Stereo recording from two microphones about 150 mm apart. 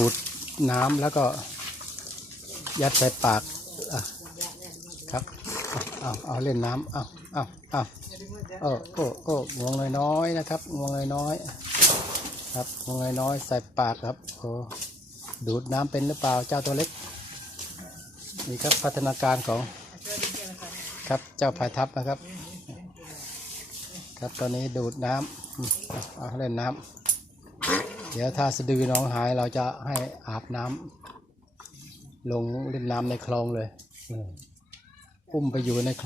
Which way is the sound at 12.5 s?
15° left (ahead or behind).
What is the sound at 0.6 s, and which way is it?
Speech, 10° left (ahead or behind).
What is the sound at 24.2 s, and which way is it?
Speech, 5° left (ahead or behind).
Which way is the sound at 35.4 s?
5° left (ahead or behind).